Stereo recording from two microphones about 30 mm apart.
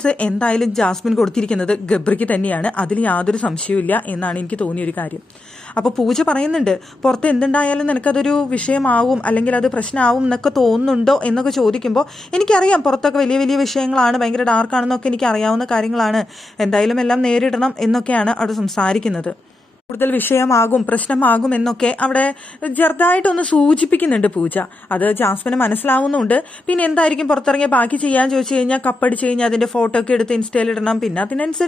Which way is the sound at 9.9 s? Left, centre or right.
Left.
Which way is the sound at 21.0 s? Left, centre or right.
Left.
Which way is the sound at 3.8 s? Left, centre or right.
Left.